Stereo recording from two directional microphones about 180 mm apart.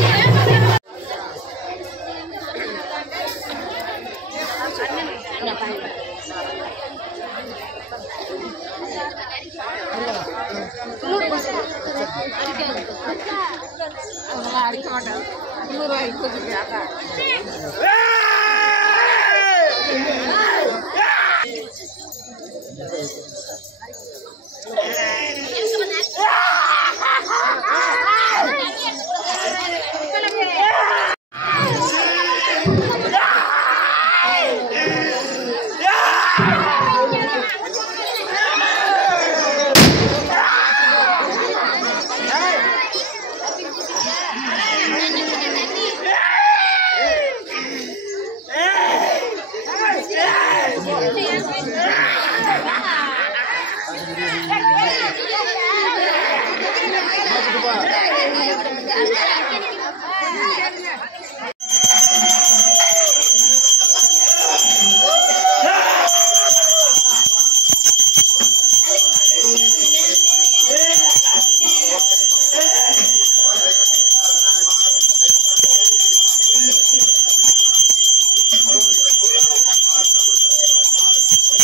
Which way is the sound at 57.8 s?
55° left (ahead or behind).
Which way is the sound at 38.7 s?
10° left (ahead or behind).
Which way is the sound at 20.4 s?
85° left.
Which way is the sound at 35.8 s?
15° left (ahead or behind).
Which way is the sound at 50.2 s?
70° left (ahead or behind).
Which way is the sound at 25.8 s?
15° left (ahead or behind).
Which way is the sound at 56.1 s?
70° left (ahead or behind).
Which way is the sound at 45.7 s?
45° left (ahead or behind).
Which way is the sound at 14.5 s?
25° right (ahead or behind).